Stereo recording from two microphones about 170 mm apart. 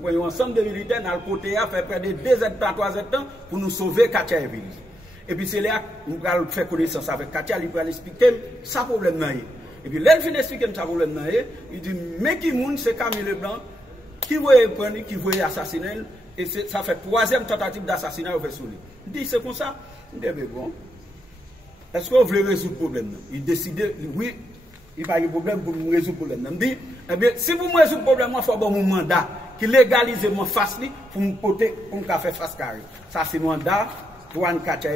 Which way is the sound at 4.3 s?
5° right (ahead or behind).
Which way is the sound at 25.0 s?
15° right (ahead or behind).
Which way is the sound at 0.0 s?
5° right (ahead or behind).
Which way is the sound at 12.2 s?
Centre (ahead or behind).